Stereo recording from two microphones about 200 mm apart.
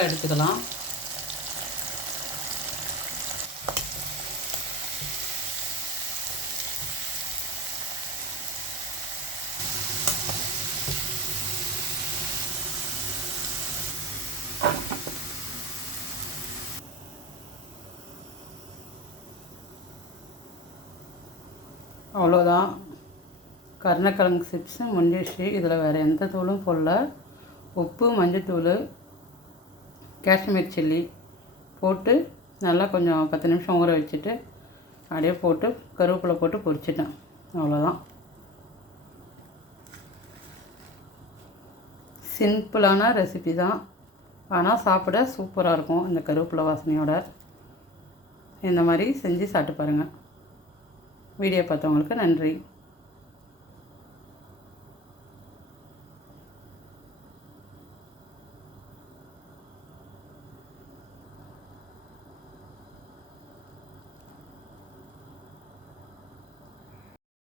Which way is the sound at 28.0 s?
15° left (ahead or behind).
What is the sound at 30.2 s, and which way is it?
Speech, 15° left (ahead or behind).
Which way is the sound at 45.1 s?
15° left (ahead or behind).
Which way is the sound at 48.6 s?
15° left (ahead or behind).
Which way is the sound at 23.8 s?
20° left (ahead or behind).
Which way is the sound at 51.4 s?
15° left (ahead or behind).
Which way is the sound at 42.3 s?
15° left (ahead or behind).